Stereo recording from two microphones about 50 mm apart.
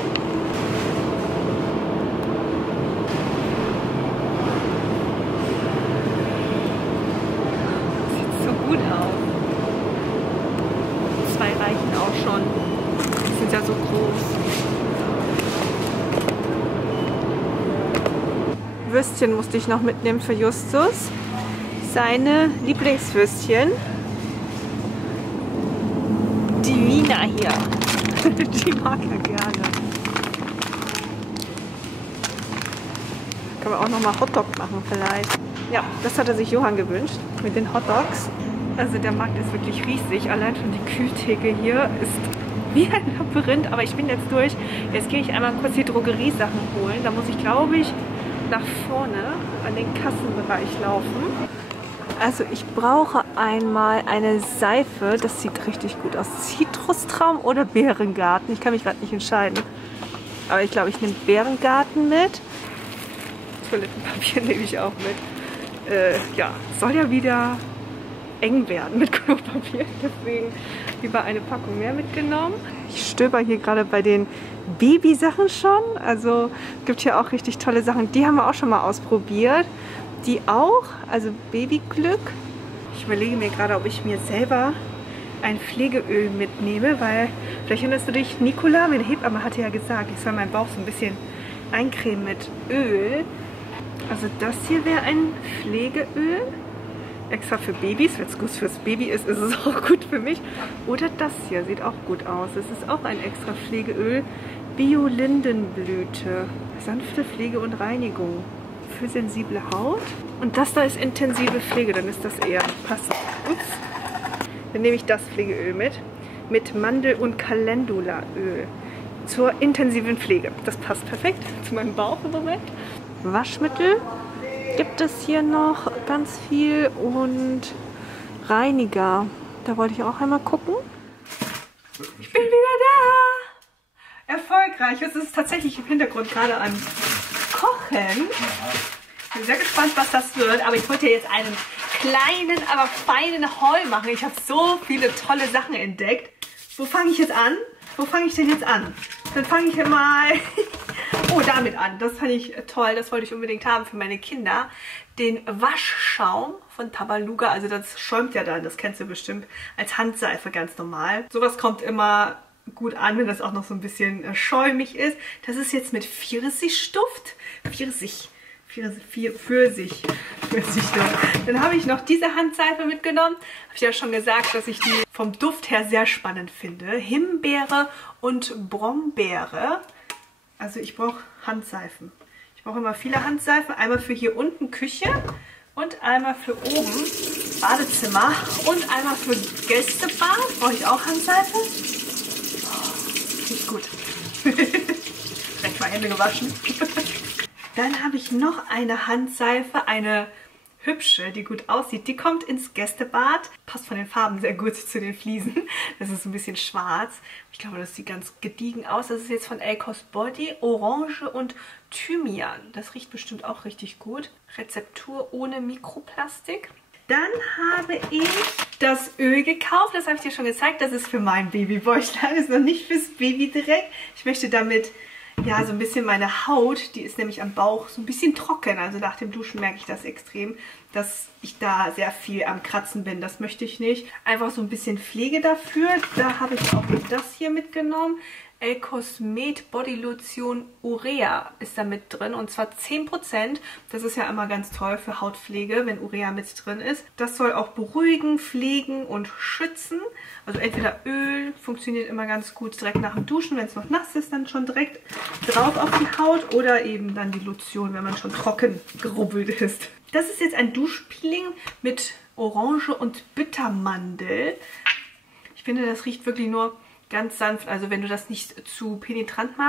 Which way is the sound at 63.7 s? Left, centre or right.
Centre.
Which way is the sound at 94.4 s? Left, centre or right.
Centre.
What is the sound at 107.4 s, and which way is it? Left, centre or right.
Speech, centre.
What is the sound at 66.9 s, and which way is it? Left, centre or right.
Speech, centre.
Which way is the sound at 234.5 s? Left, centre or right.
Left.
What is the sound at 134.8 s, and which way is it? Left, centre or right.
Speech, left.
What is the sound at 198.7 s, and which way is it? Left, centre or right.
Speech, centre.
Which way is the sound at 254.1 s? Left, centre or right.
Left.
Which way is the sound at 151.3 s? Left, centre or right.
Left.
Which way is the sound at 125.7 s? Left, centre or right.
Centre.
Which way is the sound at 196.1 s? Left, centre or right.
Left.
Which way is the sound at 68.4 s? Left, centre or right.
Centre.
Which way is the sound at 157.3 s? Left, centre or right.
Centre.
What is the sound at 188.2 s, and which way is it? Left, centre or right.
Speech, left.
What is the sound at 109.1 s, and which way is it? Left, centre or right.
Speech, centre.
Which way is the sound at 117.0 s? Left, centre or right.
Centre.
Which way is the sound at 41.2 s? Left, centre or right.
Centre.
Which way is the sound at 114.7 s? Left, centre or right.
Centre.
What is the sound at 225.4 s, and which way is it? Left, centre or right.
Speech, centre.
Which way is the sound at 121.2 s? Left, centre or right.
Centre.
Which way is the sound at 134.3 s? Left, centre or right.
Left.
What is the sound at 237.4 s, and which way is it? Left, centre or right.
Speech, centre.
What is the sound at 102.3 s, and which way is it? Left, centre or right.
Speech, centre.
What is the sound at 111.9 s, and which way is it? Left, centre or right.
Speech, left.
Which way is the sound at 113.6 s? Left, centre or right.
Left.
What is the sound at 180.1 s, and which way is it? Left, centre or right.
Speech, left.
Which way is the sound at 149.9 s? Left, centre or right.
Left.